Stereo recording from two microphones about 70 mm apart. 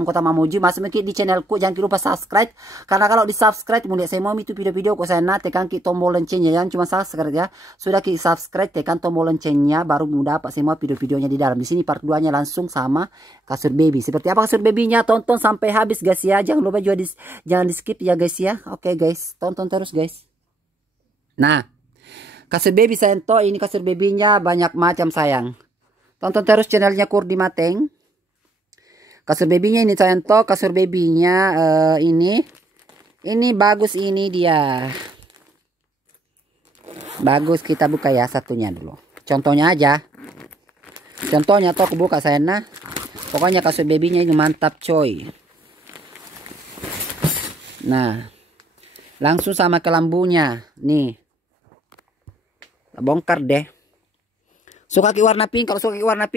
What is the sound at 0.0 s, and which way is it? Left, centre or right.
Speech, right.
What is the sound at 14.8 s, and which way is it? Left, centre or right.
Speech, centre.